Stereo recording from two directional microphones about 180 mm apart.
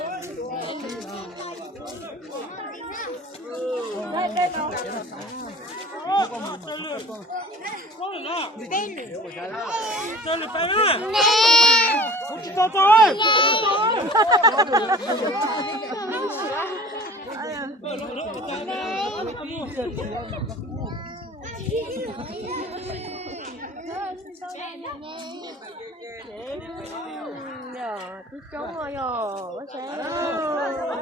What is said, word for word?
Dạ, chú trống ơi,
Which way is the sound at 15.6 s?
20° left (ahead or behind).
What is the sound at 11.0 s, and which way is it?
Speech, centre (ahead or behind).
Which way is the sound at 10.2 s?
35° left (ahead or behind).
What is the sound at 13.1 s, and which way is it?
A child's voice, 25° left (ahead or behind).